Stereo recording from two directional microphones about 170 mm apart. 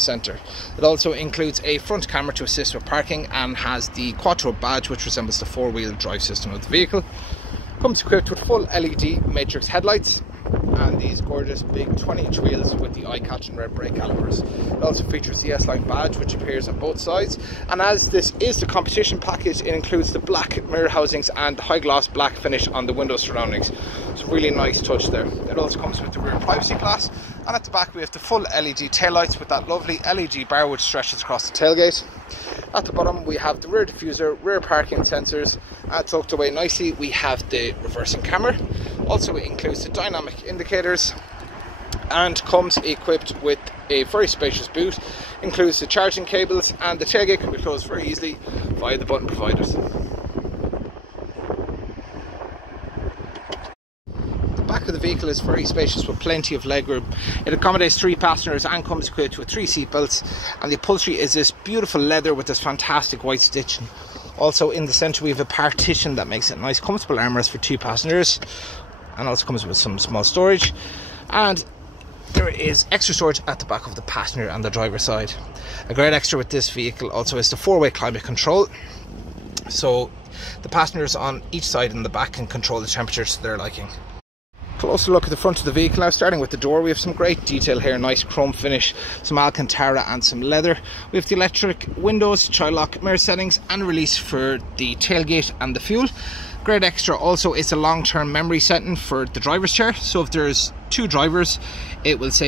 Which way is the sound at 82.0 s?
Centre (ahead or behind).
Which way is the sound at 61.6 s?
15° left (ahead or behind).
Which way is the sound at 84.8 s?
15° left (ahead or behind).